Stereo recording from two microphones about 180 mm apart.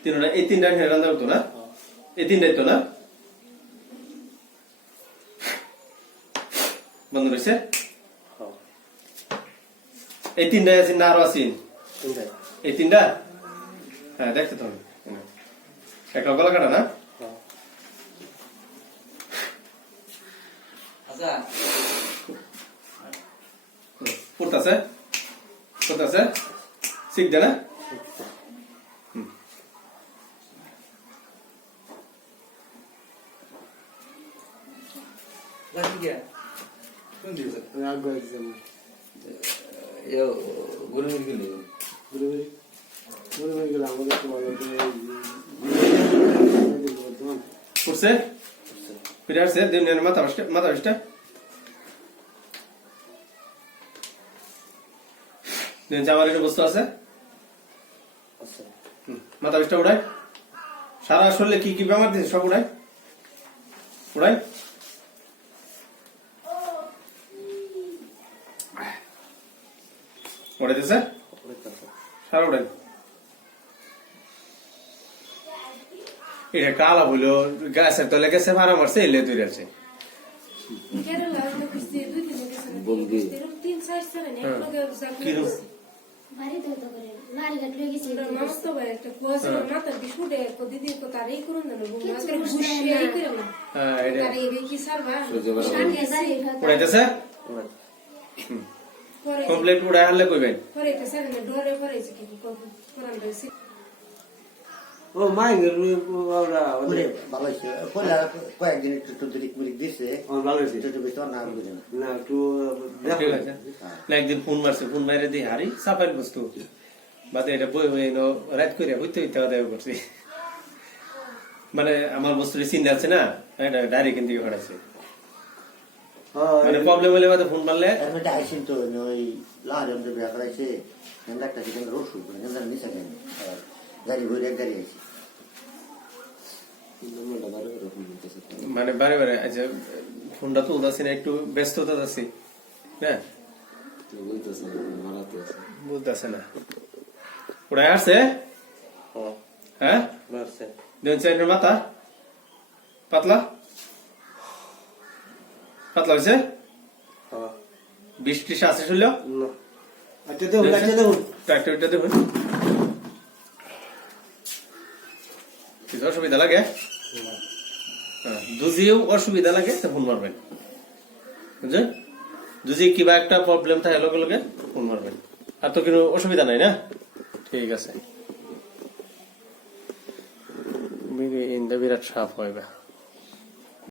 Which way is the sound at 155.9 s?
65° right (ahead or behind).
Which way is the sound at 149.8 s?
70° right (ahead or behind).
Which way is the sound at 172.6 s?
65° right (ahead or behind).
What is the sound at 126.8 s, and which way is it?
A man's voice, 65° right (ahead or behind).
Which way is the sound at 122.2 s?
65° right (ahead or behind).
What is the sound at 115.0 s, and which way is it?
A man's voice, 65° right (ahead or behind).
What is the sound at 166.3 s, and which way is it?
A man's voice, 65° right (ahead or behind).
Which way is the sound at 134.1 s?
20° left (ahead or behind).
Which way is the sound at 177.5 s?
25° right (ahead or behind).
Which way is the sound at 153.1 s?
70° right (ahead or behind).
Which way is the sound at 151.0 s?
70° right (ahead or behind).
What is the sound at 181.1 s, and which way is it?
Speech, 15° left (ahead or behind).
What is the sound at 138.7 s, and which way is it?
A man's voice, 60° right (ahead or behind).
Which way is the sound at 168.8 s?
65° right (ahead or behind).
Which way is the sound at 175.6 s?
55° right (ahead or behind).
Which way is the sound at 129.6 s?
20° left (ahead or behind).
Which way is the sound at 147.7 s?
65° right (ahead or behind).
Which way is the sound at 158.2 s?
70° right (ahead or behind).